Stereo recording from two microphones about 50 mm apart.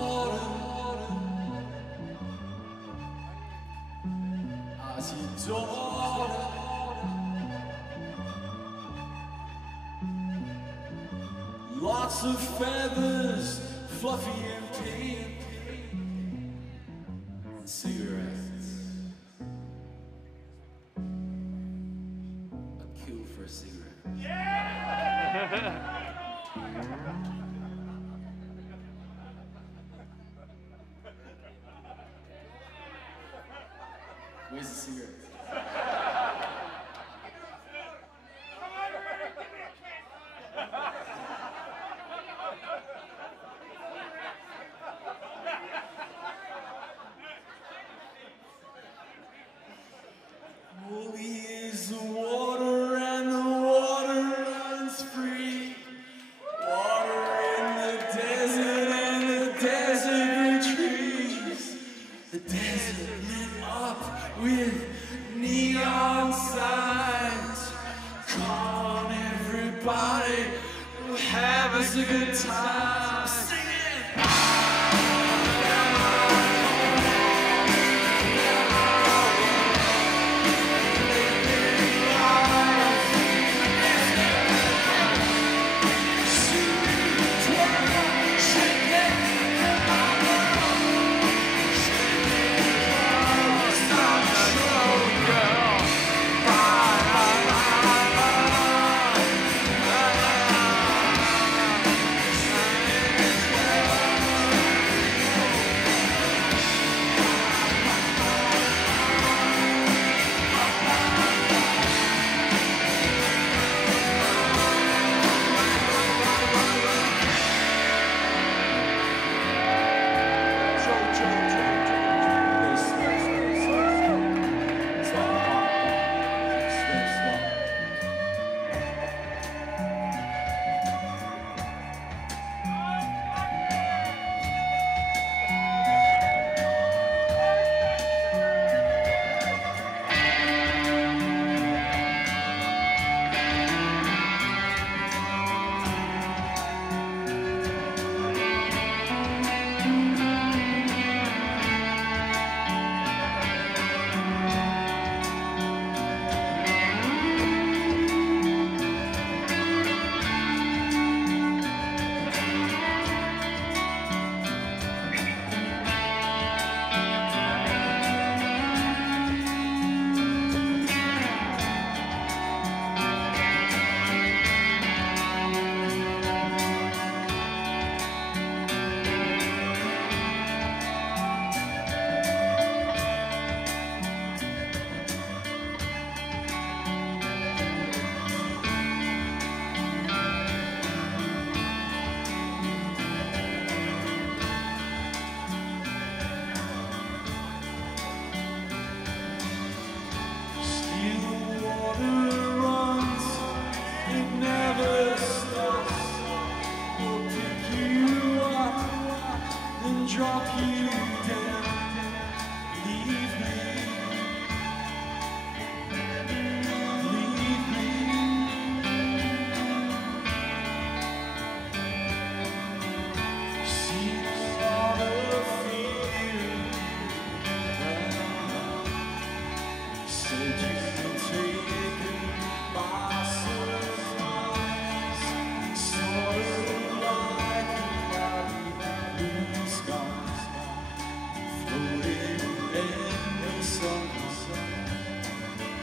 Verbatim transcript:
아직도 lots of feathers, fluffy and pink, and cigarettes. I'd kill for a cigarette. Yeah! Where's the cigarette? Holy is the water and the water runs free. Water in the desert and the desert retreats. The desert lit up with neon signs. Come on everybody, we'll have us a good time. Sing it! Drop you down, leave me, leave me. See all the fear, said you can take it by surprise, sort of like a cloudy blue sky. Floating in the sun.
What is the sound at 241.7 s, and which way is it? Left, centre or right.
Music, centre.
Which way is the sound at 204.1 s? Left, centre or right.
Centre.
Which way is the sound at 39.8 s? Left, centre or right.
Centre.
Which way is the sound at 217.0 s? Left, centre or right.
Centre.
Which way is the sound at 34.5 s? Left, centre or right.
Centre.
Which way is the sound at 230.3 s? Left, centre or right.
Centre.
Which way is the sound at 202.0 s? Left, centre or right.
Centre.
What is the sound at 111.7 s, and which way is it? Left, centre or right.
Music, centre.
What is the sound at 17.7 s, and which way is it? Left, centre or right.
Music, centre.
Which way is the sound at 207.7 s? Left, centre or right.
Centre.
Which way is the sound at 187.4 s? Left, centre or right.
Centre.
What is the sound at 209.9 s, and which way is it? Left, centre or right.
Music, centre.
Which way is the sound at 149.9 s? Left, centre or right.
Centre.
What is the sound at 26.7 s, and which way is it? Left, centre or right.
Music, centre.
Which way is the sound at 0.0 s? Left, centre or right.
Centre.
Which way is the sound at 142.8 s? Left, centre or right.
Centre.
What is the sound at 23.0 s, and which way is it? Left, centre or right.
Music, centre.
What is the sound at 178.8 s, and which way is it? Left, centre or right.
Music, centre.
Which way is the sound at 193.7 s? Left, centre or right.
Centre.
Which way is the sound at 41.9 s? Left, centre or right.
Right.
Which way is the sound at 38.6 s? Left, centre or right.
Centre.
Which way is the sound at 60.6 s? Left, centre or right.
Centre.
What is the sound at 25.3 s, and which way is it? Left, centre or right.
A man's voice, centre.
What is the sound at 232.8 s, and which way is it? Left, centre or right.
Music, centre.